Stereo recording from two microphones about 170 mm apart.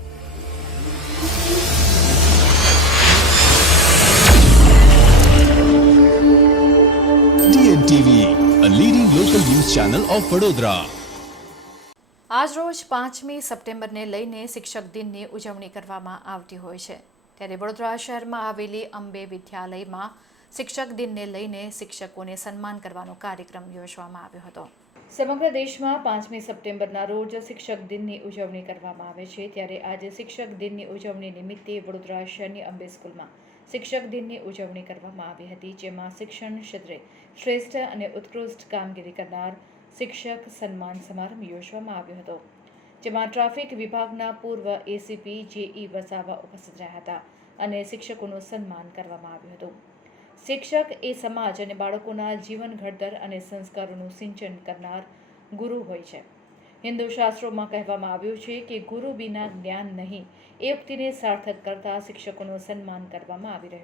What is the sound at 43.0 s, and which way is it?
A woman's voice, 35° right (ahead or behind).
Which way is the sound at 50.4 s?
35° right (ahead or behind).